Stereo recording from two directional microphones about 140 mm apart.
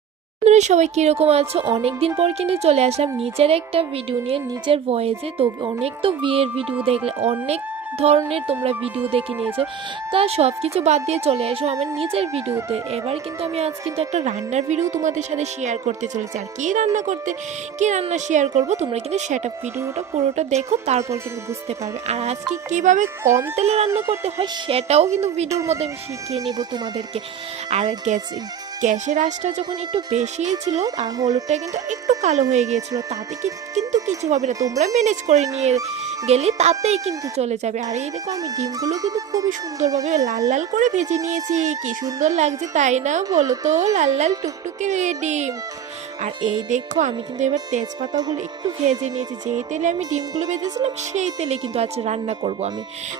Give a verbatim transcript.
বন্ধুরা সবাই কিরকম আছো? অনেকদিন পর কিন্তু চলে আসলাম নিচের একটা ভিডিও নিয়ে, নিচের ভয়েসে। তো অনেক তো বিয়ের ভিডিও দেখলে, অনেক ধরনের তোমরা ভিডিও দেখে নিয়েছো, তা সব কিছু বাদ দিয়ে চলে এসো আমার নিচের ভিডিওতে। এবার কিন্তু আমি আজ কিন্তু একটা রান্নার ভিডিও তোমাদের সাথে শেয়ার করতে চলেছি। আর কী রান্না করতে কী রান্না শেয়ার করব তোমরা কিন্তু সেট আপ ভিডিওটা পুরোটা দেখো, তারপর কিন্তু বুঝতে পারবে। আর আজকে কীভাবে কম তেলে রান্না করতে হয় সেটাও কিন্তু ভিডিওর মধ্যে আমি শিখিয়ে নেব তোমাদেরকে। আর গ্যাস গ্যাসের আঁচটা যখন একটু বেশি ছিল আর হলুদটা কিন্তু একটু কালো হয়ে গিয়েছিল, তাতে কিন্তু কিছু হবে না, তোমরা ম্যানেজ করে নিয়ে গেলে তাতেই কিন্তু চলে যাবে। আর এই দেখো আমি ডিমগুলো কিন্তু খুবই সুন্দরভাবে লাল লাল করে ভেজে নিয়েছি। কি সুন্দর লাগছে তাই না বলো তো? লাল লাল টুকটুকে হয়ে ডিম। আর এই দেখো আমি কিন্তু এবার তেজপাতাগুলো একটু ভেজে নিয়েছি। যেই তেলে আমি ডিমগুলো ভেজেছিলাম সেই তেলে কিন্তু আজ রান্না করব আমি।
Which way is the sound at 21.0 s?
20° right (ahead or behind).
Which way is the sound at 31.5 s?
55° right (ahead or behind).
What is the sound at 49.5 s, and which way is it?
A woman's voice, 60° right (ahead or behind).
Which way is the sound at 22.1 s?
50° right (ahead or behind).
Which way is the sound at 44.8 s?
55° right (ahead or behind).